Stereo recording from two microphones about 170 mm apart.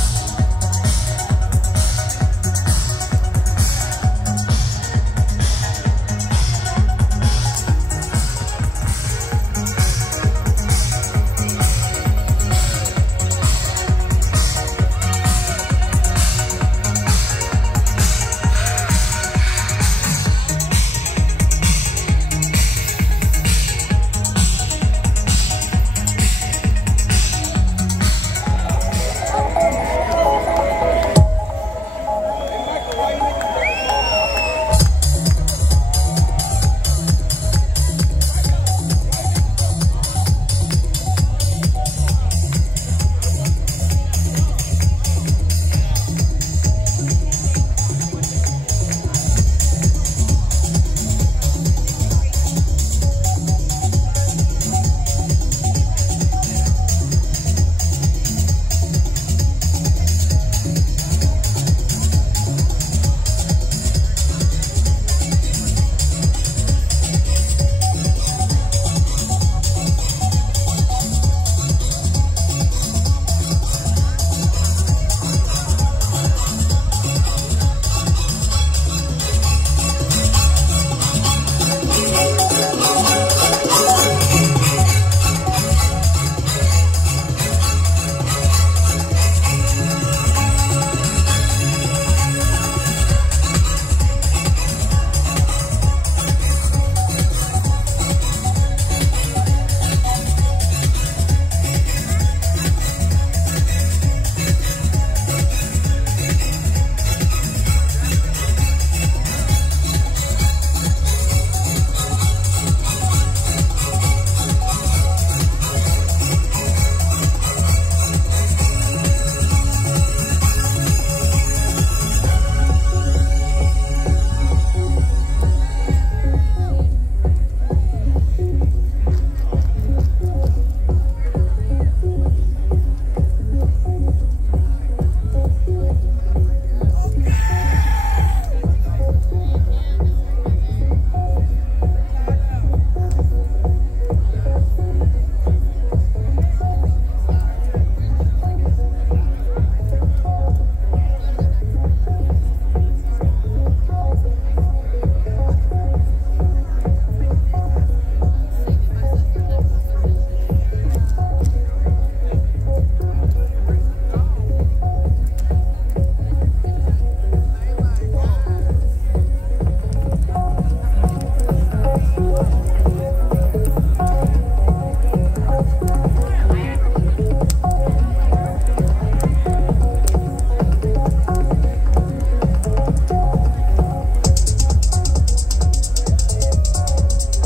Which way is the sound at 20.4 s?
40° left (ahead or behind).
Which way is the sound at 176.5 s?
Centre (ahead or behind).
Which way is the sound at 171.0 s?
25° right (ahead or behind).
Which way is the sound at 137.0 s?
55° left (ahead or behind).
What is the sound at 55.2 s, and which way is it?
Music, 50° right (ahead or behind).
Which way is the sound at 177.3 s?
25° right (ahead or behind).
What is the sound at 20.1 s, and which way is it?
Music, 20° left (ahead or behind).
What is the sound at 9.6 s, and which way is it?
Music, 15° right (ahead or behind).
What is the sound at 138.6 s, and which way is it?
Music, 40° right (ahead or behind).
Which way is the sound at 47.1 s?
45° right (ahead or behind).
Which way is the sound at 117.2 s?
20° right (ahead or behind).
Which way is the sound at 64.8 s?
55° right (ahead or behind).